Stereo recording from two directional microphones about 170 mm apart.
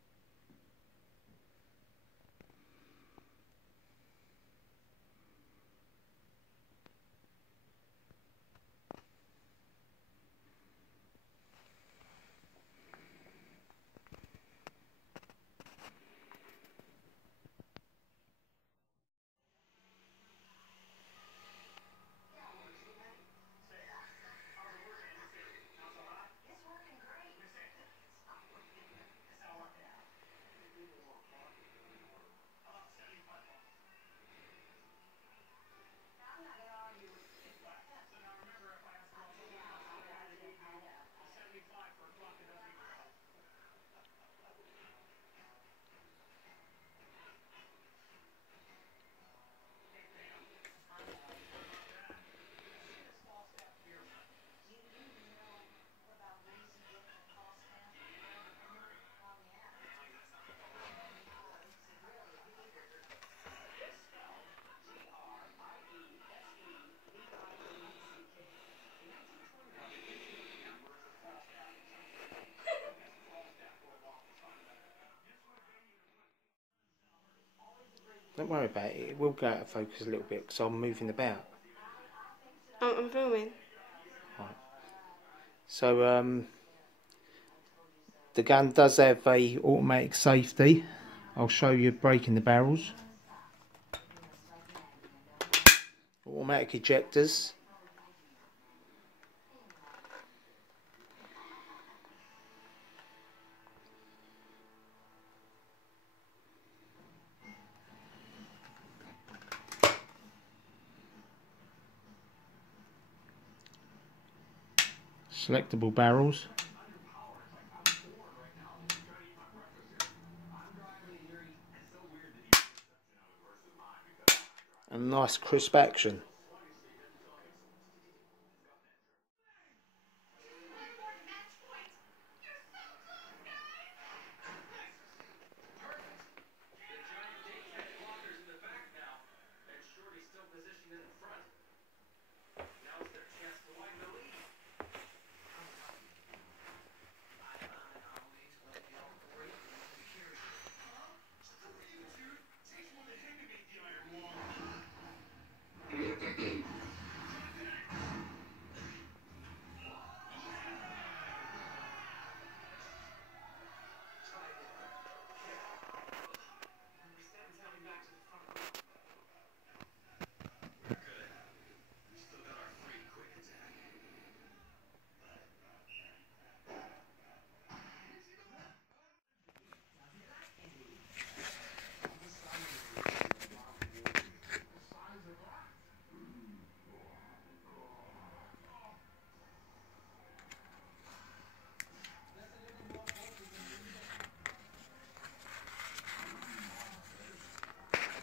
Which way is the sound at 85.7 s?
30° right (ahead or behind).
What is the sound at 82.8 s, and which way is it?
Speech, 5° left (ahead or behind).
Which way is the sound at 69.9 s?
Centre (ahead or behind).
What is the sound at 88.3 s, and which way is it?
Speech, 25° right (ahead or behind).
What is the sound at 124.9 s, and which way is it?
Speech, 25° right (ahead or behind).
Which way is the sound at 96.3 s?
25° right (ahead or behind).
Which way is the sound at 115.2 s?
30° right (ahead or behind).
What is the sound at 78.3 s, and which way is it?
Speech, 25° right (ahead or behind).